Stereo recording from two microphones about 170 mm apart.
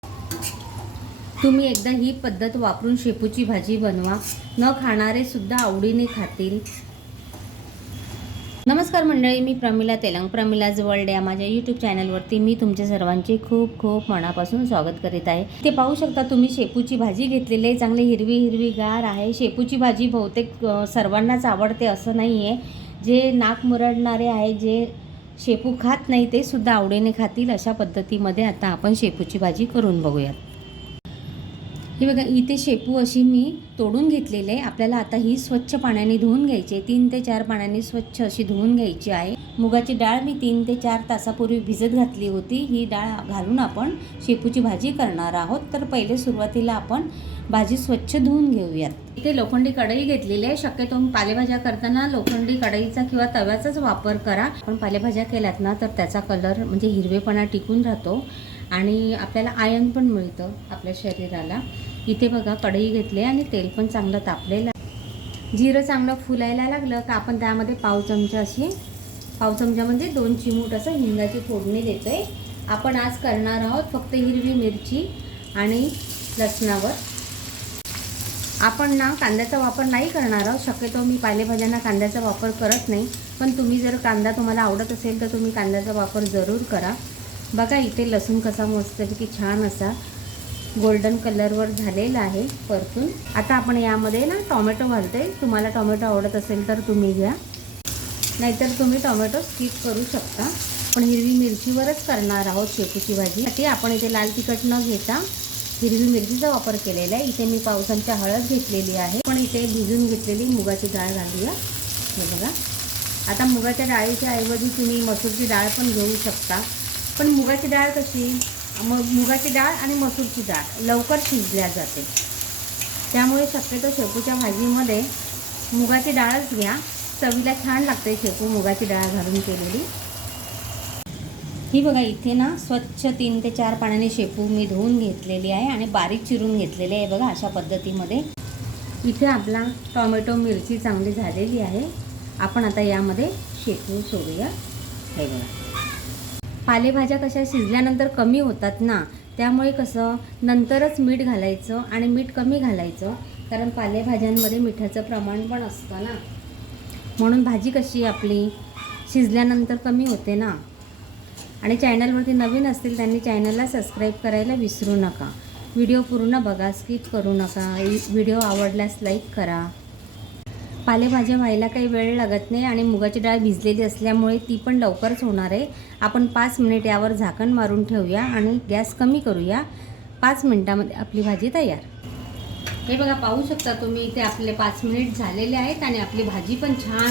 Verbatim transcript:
तुम्ही एकदा ही पद्धत वापरून शेपूची भाजी बनवा, न खाणारे सुद्धा आवडीने खातील. नमस्कार मंडळी, मी प्रमिला तेलंग, प्रमिलाज वर्ल्ड या माझ्या यूट्यूब चॅनलवरती मी तुमच्या सर्वांचे खूप खूप मनापासून स्वागत करीत आहे. ते पाहू शकता तुम्ही शेपूची भाजी घेतलेली आहे, चांगली हिरवी हिरवी गार आहे. शेपूची भाजी बहुतेक सर्वांनाच आवडते असं नाही आहे. जे नाक मुरडणारे आहे, जे शेपू खात नाही ते सुद्धा आवडीने खातील अशा पद्धतीमध्ये आता आपण शेपूची भाजी करून बघूयात. हे बघा, इथे शेपू अशी मी तोडून घेतलेली आहे. आपल्याला आता ही स्वच्छ पाण्याने धुवून घ्यायची आहे. तीन ते चार पाण्याने स्वच्छ अशी धुवून घ्यायची आहे. मुगाची डाळ मी तीन ते चार तासापूर्वी भिजत घातली होती. ही डाळ घालून आपण शेपूची भाजी करणार आहोत. तर पहिले सुरुवातीला आपण भाजी स्वच्छ धुवून घेऊयात. इथे लोखंडी कढई घेतलेली आहे. शक्यतो पालेभाज्या करताना लोखंडी कढईचा किंवा तव्याचाच वापर करा. आपण पालेभाज्या केल्यात ना तर त्याचा कलर म्हणजे हिरवेपणा टिकून राहतो आणि आपल्याला आयर्न पण मिळतं आपल्या शरीराला. इथे बघा कढई घेतली आणि तेल पण चांगलं तापलेलं. जिरं चांगलं फुलायला लागलं का आपण त्यामध्ये पाव चमचा अशी पाव चमचा म्हणजे दोन चिमूट असं हिंगाची फोडणी देतोय. आपण आज करणार आहोत फक्त हिरवी मिरची आणि लसणावर. आपण ना कांद्याचा वापर नाही करणार आहोत. शक्यतो मी पालेभाज्यांना कांद्याचा वापर करत नाही, पण तुम्ही जर कांदा तुम्हाला आवडत असेल तर तुम्ही कांद्याचा वापर जरूर करा. बघा इथे लसूण कसा मस्तपैकी छान असा गोल्डन कलरवर झालेला आहे परतून. आता आपण यामध्ये ना टोमॅटो घालतोय. तुम्हाला टोमॅटो आवडत असेल तर तुम्ही घ्या, नाहीतर तुम्ही टोमॅटो स्किप करू शकता. पण हिरवी मिरचीवरच करणार आहोत शेपूची भाजी. साठी आपण इथे लाल तिखट न घेता हिरवी मिरचीचा वापर केलेला आहे. इथे मी पाव चमचा हळद घेतलेली आहे. पण इथे भिजून घेतलेली मुगाची डाळ घालूया. हे बघा, आता मुगाच्या डाळीच्या ऐवजी तुम्ही मसूरची डाळ पण घेऊ शकता. पण मुगाची डाळ कशी, मग मुगाची डाळ आणि मसूरची डाळ लवकर शिजल्या जाते, त्यामुळे शक्यतो शेपूच्या भाजीमध्ये मुगाची डाळच घ्या. चवीला छान लागते शेपू मुगाची डाळ घालून केलेली. ही बघा इथे ना स्वच्छ तीन ते चार पाण्याने शेपू मी धुवून घेतलेली आहे आणि बारीक चिरून घेतलेली आहे. बघा अशा पद्धतीमध्ये. इथे आपला टोमॅटो मिरची चांगली झालेली आहे. आपण आता यामध्ये शेपू सोडूया. हे बघा, पालेभाज्या कशा शिजल्यानंतर कमी होतात ना, त्यामुळे कसं नंतरच मीठ घालायचं आणि मीठ कमी घालायचं, कारण पालेभाज्यांमध्ये मिठाचं प्रमाण पण असतं ना. म्हणून भाजी कशी आपली शिजल्यानंतर कमी होते ना. आणि चॅनलवरती नवीन असतील त्यांनी चॅनलला सबस्क्राईब करायला विसरू नका. व्हिडिओ पूर्ण बघा, स्किप करू नका. व्हिडिओ आवडल्यास लाईक करा. पालेभाज्या व्हायला काही वेळ लागत नाही आणि मुगाची डाळ भिजलेली असल्यामुळे ती पण लवकरच होणार आहे. आपण पाच मिनिट यावर झाकण मारून ठेवूया आणि गॅस कमी करूया. पाच मिनिटामध्ये आपली भाजी तयार. हे बघा, पाहू शकता तुम्ही इथे आपले पाच मिनिट झालेले आहेत आणि आपली भाजी पण छान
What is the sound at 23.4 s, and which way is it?
A woman's voice, 30° right (ahead or behind).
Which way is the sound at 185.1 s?
60° right (ahead or behind).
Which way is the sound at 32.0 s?
50° right (ahead or behind).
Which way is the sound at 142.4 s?
80° right.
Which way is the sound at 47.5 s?
30° right (ahead or behind).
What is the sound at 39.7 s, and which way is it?
A woman's voice, 35° right (ahead or behind).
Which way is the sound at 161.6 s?
75° right (ahead or behind).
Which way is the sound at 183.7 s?
55° right (ahead or behind).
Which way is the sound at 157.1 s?
65° right (ahead or behind).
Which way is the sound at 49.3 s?
70° right (ahead or behind).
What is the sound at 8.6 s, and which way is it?
A woman's voice, 40° right (ahead or behind).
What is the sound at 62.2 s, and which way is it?
A woman's voice, 70° right (ahead or behind).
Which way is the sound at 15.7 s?
30° right (ahead or behind).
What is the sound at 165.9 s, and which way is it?
A woman's voice, 65° right (ahead or behind).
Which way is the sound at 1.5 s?
60° right (ahead or behind).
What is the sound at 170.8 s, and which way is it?
A woman's voice, 70° right (ahead or behind).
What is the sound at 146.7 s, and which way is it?
A woman's voice, 70° right (ahead or behind).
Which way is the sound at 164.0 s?
70° right (ahead or behind).